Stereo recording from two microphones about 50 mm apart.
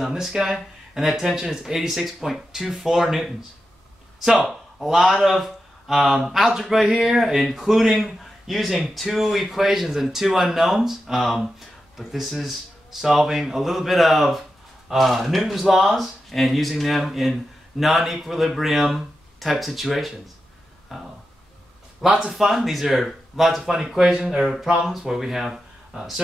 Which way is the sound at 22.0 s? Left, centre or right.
Right.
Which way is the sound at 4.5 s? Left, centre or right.
Centre.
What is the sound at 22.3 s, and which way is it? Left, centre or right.
Speech, centre.